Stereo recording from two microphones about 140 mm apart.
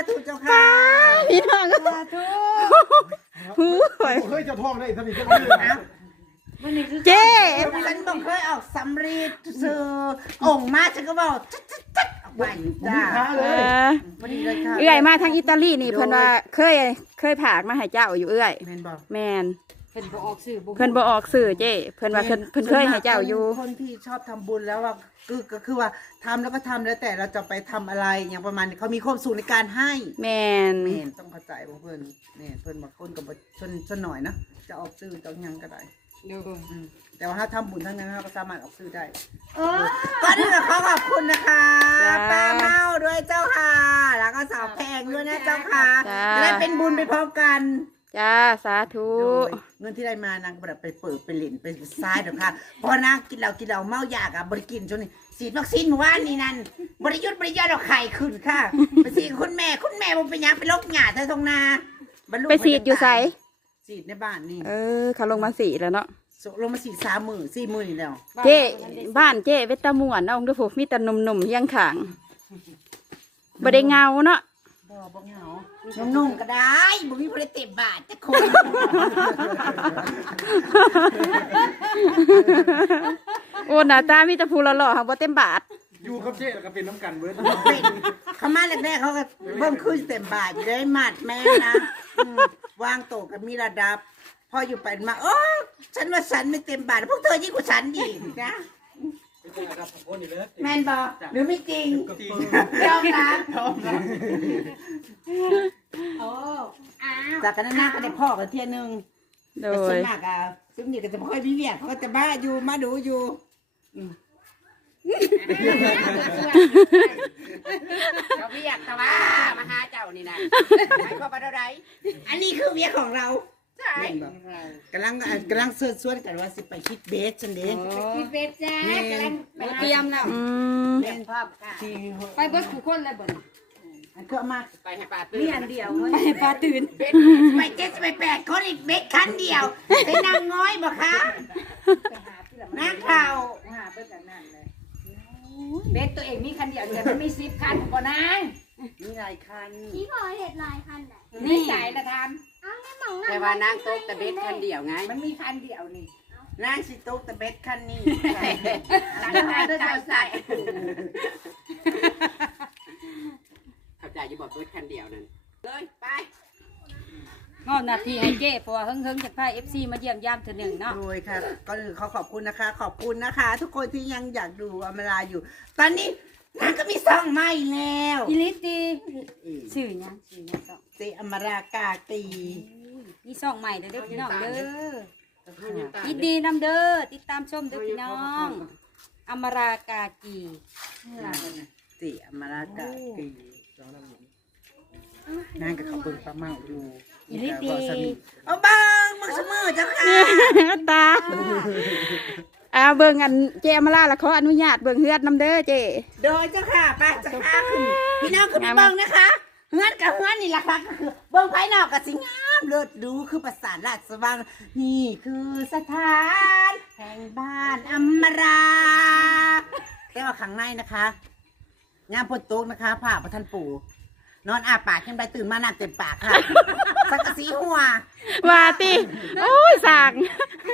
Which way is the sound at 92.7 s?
Centre (ahead or behind).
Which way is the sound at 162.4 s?
90° left.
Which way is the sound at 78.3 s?
20° left (ahead or behind).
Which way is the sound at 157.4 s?
20° left (ahead or behind).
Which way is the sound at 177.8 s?
20° left (ahead or behind).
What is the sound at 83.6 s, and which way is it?
A woman's voice, 10° left (ahead or behind).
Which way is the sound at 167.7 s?
45° left (ahead or behind).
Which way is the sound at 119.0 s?
20° left (ahead or behind).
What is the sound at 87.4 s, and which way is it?
Chuckle, 50° left (ahead or behind).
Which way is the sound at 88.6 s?
20° left (ahead or behind).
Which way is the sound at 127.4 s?
85° left.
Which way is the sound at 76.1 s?
25° left (ahead or behind).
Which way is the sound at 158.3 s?
5° left (ahead or behind).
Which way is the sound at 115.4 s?
75° left (ahead or behind).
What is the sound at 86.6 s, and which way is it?
Speech, 10° right (ahead or behind).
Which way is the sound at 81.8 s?
40° left (ahead or behind).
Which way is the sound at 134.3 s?
10° left (ahead or behind).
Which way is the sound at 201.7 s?
15° left (ahead or behind).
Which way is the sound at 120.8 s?
20° left (ahead or behind).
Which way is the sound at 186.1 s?
35° left (ahead or behind).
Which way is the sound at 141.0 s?
20° left (ahead or behind).